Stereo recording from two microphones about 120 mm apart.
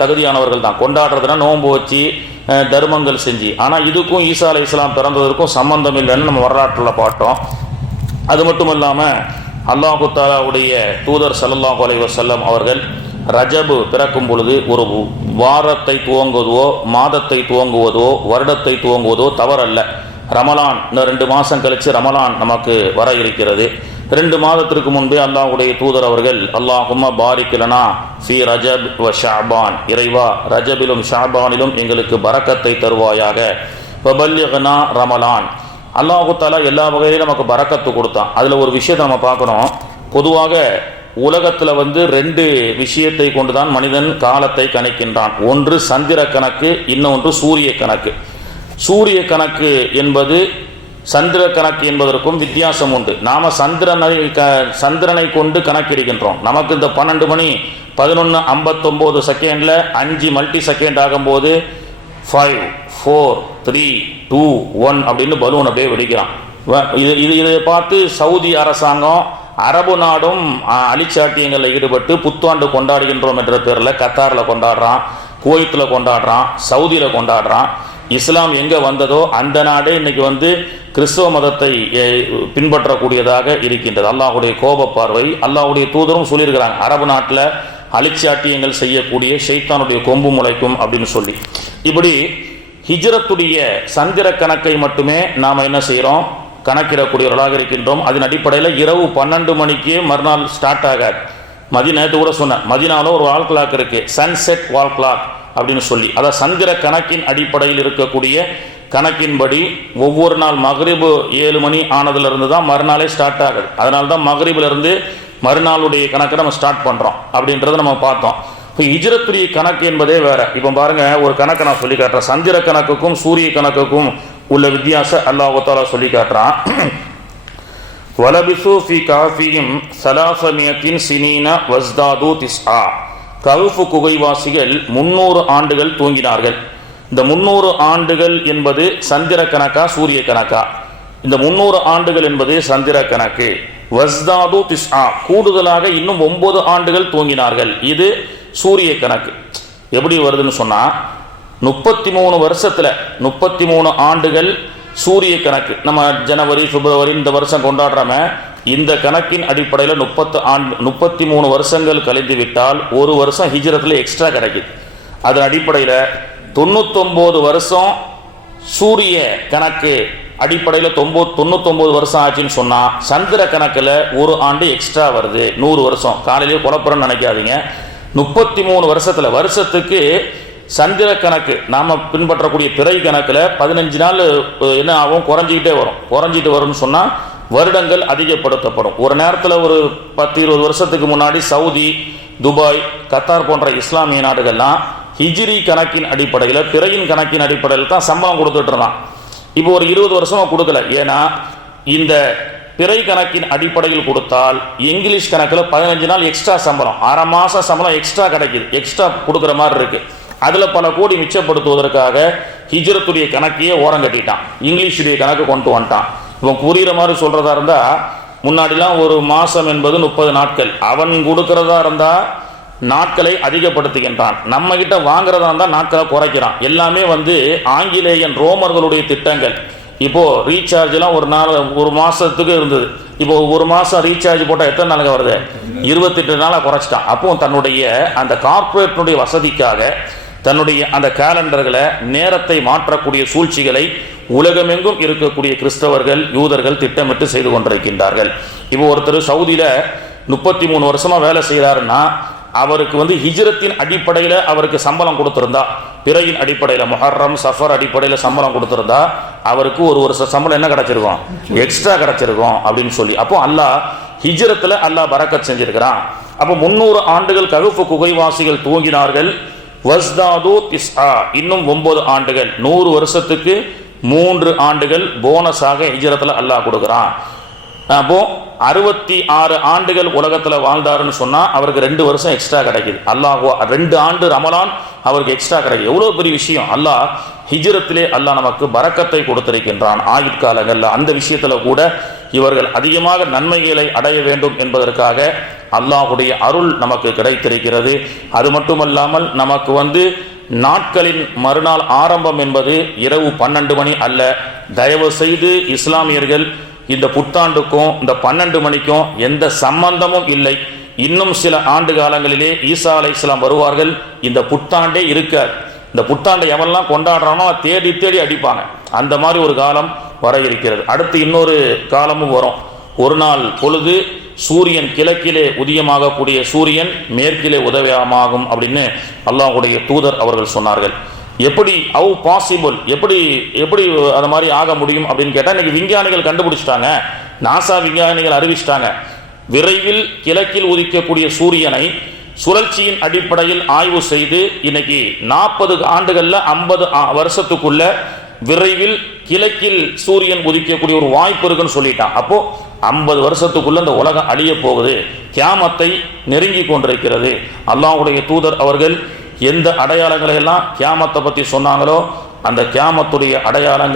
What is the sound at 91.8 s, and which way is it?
A man's voice, 35° left (ahead or behind).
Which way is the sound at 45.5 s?
35° left (ahead or behind).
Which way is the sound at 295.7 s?
35° left (ahead or behind).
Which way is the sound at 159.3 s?
35° left (ahead or behind).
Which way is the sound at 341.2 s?
40° left (ahead or behind).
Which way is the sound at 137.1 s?
35° left (ahead or behind).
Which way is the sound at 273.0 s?
40° left (ahead or behind).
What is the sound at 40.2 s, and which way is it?
A man's voice, 40° left (ahead or behind).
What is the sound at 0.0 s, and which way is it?
A man's voice, 35° left (ahead or behind).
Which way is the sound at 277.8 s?
35° left (ahead or behind).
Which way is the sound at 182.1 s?
35° left (ahead or behind).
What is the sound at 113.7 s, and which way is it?
A man's voice, 40° left (ahead or behind).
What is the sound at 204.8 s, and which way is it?
A man's voice, 40° left (ahead or behind).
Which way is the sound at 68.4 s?
35° left (ahead or behind).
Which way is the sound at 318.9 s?
35° left (ahead or behind).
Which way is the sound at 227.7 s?
35° left (ahead or behind).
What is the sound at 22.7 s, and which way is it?
A man's voice, 40° left (ahead or behind).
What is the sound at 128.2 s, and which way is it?
A man's voice, 25° left (ahead or behind).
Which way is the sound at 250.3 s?
40° left (ahead or behind).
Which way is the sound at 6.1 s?
30° left (ahead or behind).